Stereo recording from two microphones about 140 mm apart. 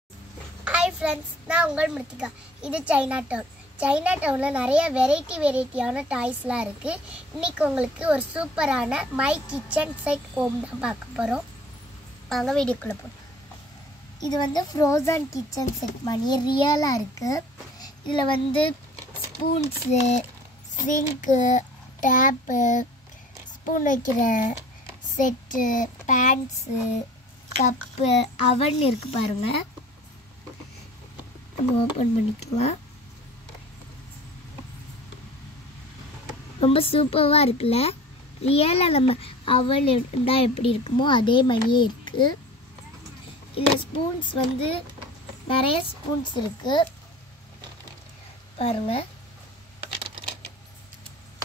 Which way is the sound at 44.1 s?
40° left (ahead or behind).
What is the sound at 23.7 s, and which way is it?
A child's voice, 70° left (ahead or behind).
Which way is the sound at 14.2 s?
30° left (ahead or behind).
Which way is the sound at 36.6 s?
40° left (ahead or behind).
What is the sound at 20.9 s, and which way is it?
Child singing, 65° left (ahead or behind).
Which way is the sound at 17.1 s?
25° left (ahead or behind).